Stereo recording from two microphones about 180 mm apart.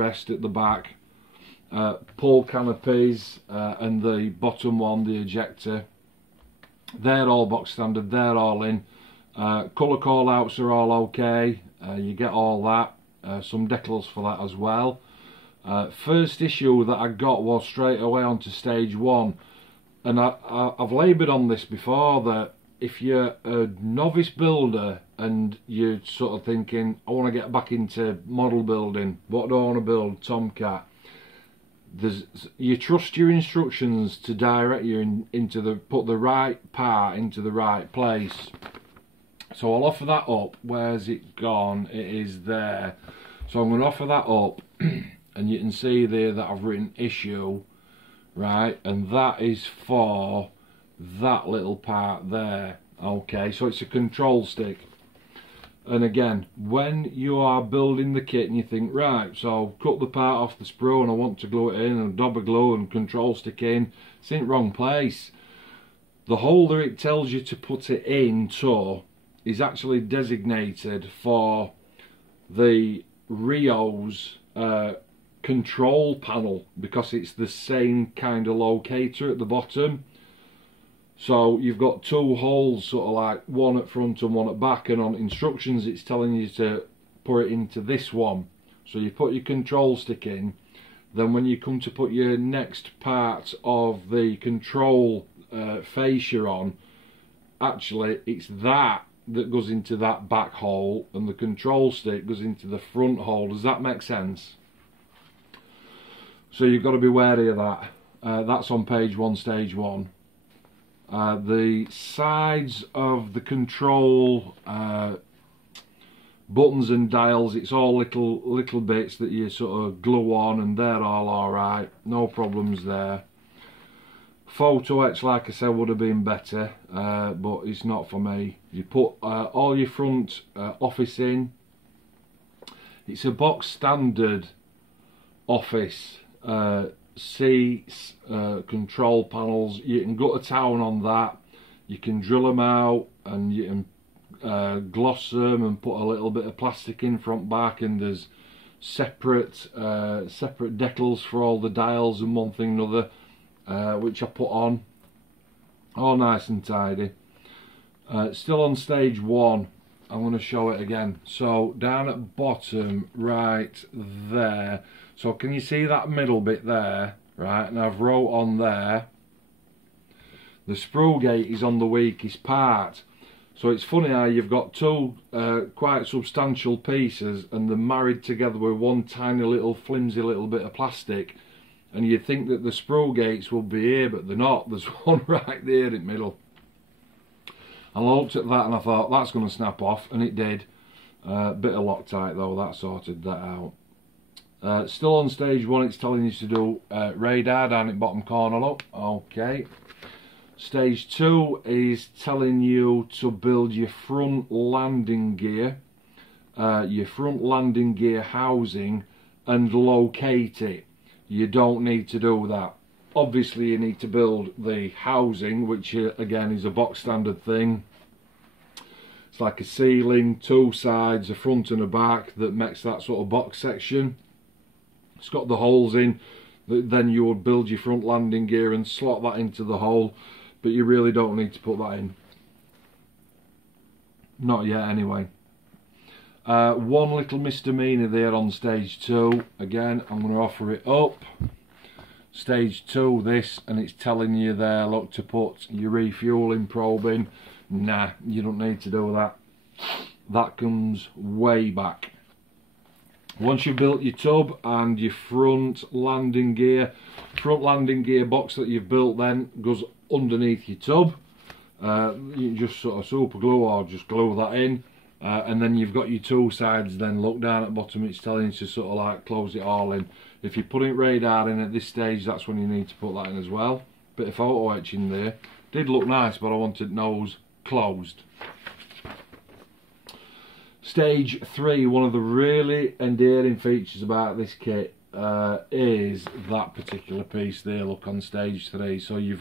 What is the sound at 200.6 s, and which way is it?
Speech, 25° right (ahead or behind).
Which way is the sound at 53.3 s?
35° right (ahead or behind).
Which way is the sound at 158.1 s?
25° right (ahead or behind).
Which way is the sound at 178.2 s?
30° right (ahead or behind).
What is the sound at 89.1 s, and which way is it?
Speech, 30° right (ahead or behind).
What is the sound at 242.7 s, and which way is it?
Speech, 35° right (ahead or behind).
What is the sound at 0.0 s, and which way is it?
Speech, 35° right (ahead or behind).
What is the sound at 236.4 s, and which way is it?
Speech, 25° right (ahead or behind).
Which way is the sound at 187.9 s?
25° right (ahead or behind).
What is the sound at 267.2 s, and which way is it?
Speech, 40° right (ahead or behind).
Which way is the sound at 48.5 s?
35° right (ahead or behind).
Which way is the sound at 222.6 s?
30° right (ahead or behind).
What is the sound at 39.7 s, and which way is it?
Speech, 65° right (ahead or behind).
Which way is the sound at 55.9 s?
30° right (ahead or behind).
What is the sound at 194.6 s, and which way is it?
Speech, 25° right (ahead or behind).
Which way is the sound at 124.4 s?
25° right (ahead or behind).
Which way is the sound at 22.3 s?
25° right (ahead or behind).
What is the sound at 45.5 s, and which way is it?
Speech, 50° right (ahead or behind).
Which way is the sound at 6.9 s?
25° right (ahead or behind).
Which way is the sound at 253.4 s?
30° right (ahead or behind).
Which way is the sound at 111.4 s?
30° right (ahead or behind).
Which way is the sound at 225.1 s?
30° right (ahead or behind).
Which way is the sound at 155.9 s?
25° right (ahead or behind).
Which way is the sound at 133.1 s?
30° right (ahead or behind).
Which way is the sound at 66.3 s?
30° right (ahead or behind).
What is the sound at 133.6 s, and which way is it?
Speech, 30° right (ahead or behind).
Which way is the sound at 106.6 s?
30° right (ahead or behind).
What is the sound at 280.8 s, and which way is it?
Speech, 25° right (ahead or behind).